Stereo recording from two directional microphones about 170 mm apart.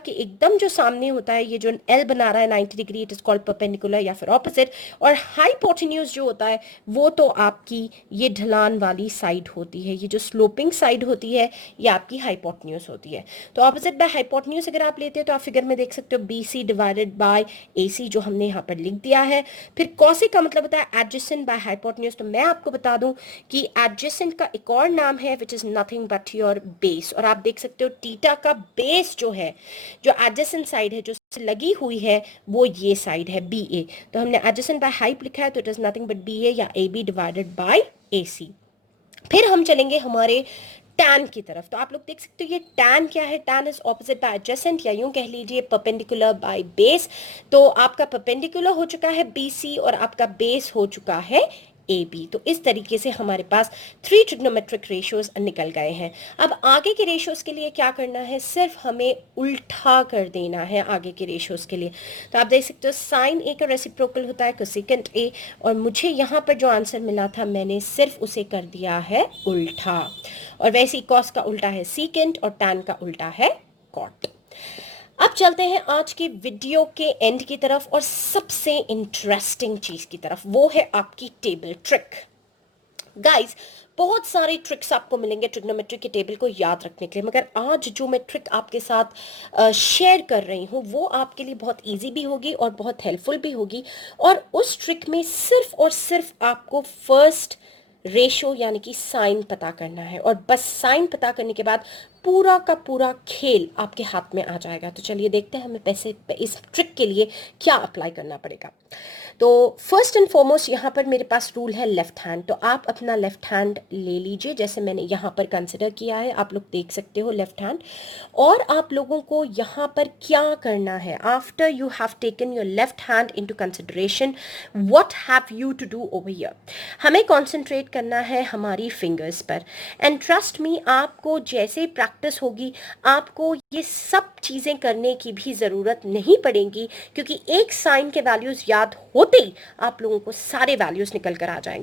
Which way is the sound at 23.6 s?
60° left (ahead or behind).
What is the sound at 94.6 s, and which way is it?
A woman's voice, 30° left (ahead or behind).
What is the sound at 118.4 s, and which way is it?
Speech, 30° left (ahead or behind).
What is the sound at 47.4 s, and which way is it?
A woman's voice, 45° left (ahead or behind).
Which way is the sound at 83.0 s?
45° left (ahead or behind).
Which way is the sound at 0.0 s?
50° left (ahead or behind).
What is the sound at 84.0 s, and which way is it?
Speech, 40° left (ahead or behind).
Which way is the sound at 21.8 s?
60° left (ahead or behind).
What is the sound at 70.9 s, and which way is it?
Speech, 45° left (ahead or behind).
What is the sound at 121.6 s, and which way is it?
A woman's voice, 5° left (ahead or behind).